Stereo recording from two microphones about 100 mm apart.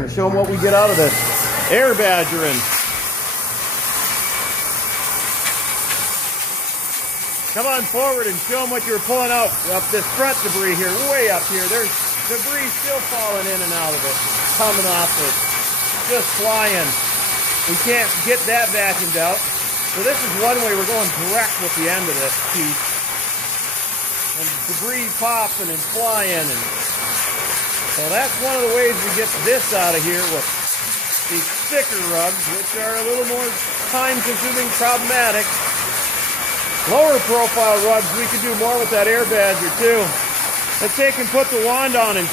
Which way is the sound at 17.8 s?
10° right (ahead or behind).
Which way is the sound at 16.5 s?
10° right (ahead or behind).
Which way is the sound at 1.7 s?
10° left (ahead or behind).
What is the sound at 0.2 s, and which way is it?
Speech, 30° left (ahead or behind).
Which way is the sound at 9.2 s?
15° left (ahead or behind).